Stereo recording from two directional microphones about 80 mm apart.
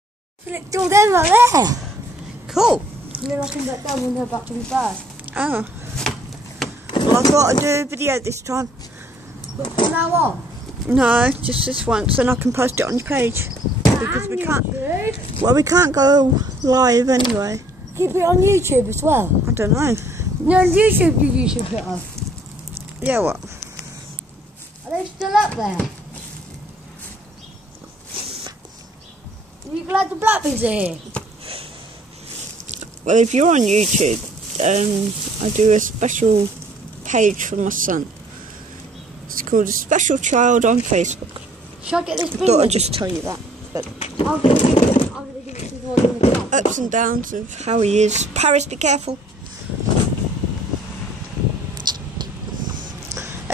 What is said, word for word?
Let's do them right there. Cool. And then I can get down when they're about to be bad. Oh. Well, I've got to do a video this time. But from now on? No, just this once, and I can post it on your page. Because we can't. YouTube? Well, we can't go live anyway. Keep it on YouTube as well? I don't know. No, on YouTube you should put it on. Yeah, what? Are they still up there? Are you glad the blackberries are here? Well, if you're on YouTube, um, I do a special page for my son. It's called A Special Child on Facebook. Shall I get this bin? I thought I'd just tell you that. But I'm going to give it, I'm going to give it to the one in the top. Ups and downs of how he is. Paris, be careful.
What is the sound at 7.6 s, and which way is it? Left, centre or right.
Speech, right.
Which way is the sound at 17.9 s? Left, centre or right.
Right.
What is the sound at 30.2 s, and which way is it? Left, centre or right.
Speech, right.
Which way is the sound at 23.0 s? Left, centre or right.
Right.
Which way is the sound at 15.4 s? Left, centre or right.
Right.